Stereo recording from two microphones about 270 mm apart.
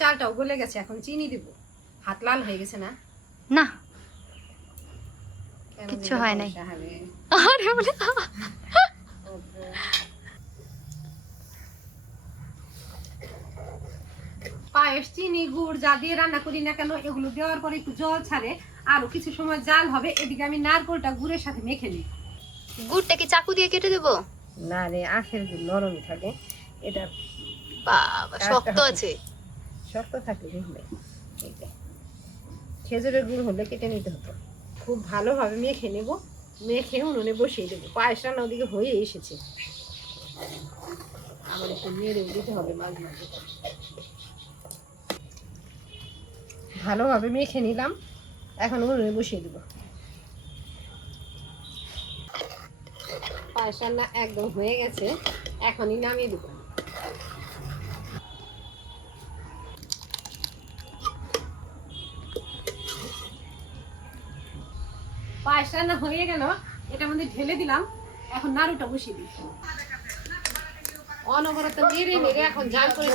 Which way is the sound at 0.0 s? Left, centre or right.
Centre.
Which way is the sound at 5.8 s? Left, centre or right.
Centre.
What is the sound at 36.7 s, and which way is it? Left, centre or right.
Speech, centre.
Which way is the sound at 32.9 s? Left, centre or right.
Centre.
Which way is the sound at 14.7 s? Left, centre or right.
Centre.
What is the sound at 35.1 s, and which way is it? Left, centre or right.
Speech, centre.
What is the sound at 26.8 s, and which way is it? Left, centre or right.
Speech, centre.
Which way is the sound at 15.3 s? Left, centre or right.
Centre.